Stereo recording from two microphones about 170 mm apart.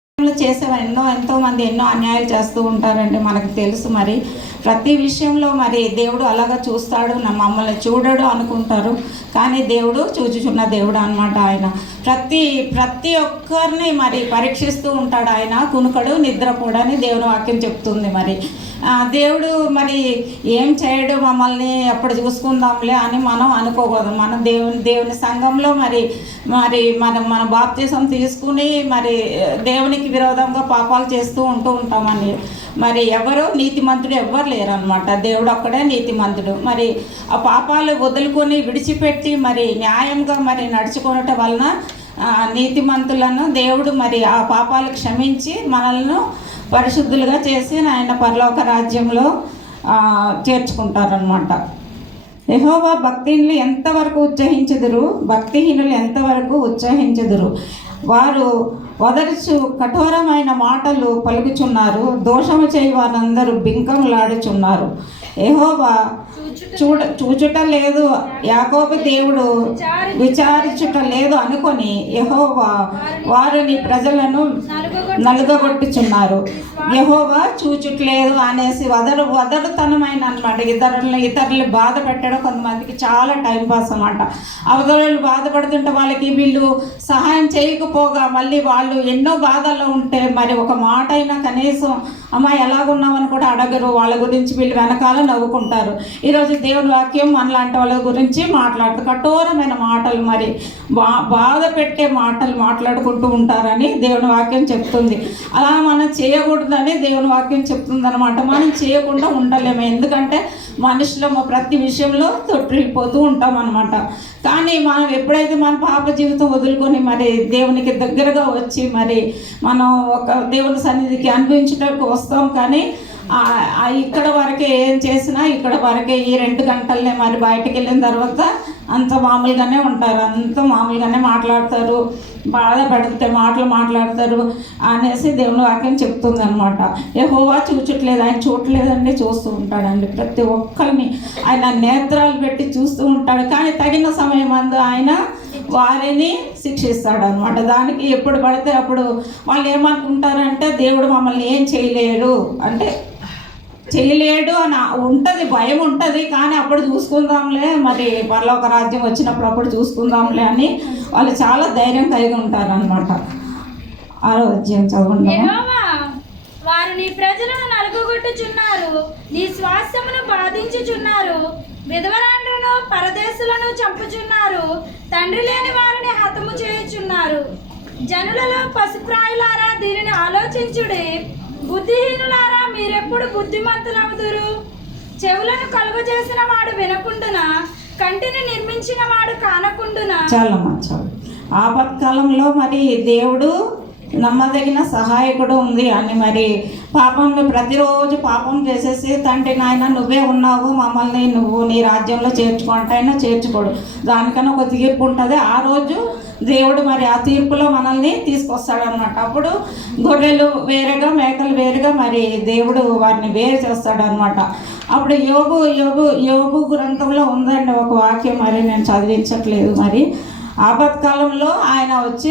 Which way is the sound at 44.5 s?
45° right (ahead or behind).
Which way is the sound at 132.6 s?
45° right (ahead or behind).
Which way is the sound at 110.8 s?
45° right (ahead or behind).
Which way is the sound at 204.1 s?
45° right (ahead or behind).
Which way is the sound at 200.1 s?
40° right (ahead or behind).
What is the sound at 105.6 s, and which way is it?
Speech, 45° right (ahead or behind).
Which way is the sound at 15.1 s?
45° right (ahead or behind).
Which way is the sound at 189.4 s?
40° left (ahead or behind).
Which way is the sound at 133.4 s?
45° right (ahead or behind).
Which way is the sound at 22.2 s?
45° right (ahead or behind).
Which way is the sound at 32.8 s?
40° right (ahead or behind).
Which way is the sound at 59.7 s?
45° right (ahead or behind).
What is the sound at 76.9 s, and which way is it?
A woman's voice, 45° right (ahead or behind).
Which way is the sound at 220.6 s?
40° right (ahead or behind).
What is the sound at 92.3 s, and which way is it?
Speech, 45° right (ahead or behind).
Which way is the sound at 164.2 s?
40° right (ahead or behind).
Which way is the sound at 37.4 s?
40° right (ahead or behind).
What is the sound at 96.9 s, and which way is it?
Speech, 40° right (ahead or behind).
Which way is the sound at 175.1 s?
40° left (ahead or behind).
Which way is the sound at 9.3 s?
40° right (ahead or behind).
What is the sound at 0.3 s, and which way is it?
A woman's voice, 45° right (ahead or behind).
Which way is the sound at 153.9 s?
45° right (ahead or behind).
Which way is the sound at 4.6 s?
40° right (ahead or behind).